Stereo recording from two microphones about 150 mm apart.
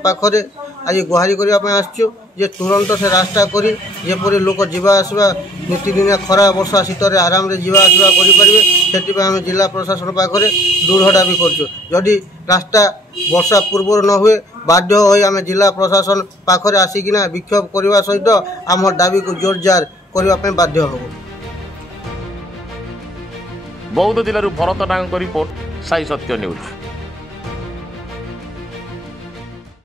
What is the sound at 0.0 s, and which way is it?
A man's voice, 25° left (ahead or behind).